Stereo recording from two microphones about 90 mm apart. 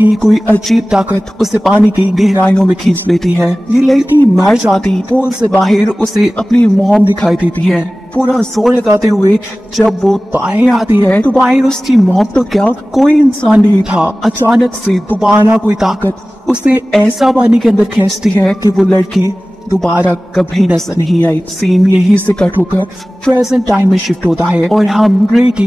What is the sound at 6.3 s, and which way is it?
Speech, 15° left (ahead or behind).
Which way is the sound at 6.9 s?
Centre (ahead or behind).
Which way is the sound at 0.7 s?
5° right (ahead or behind).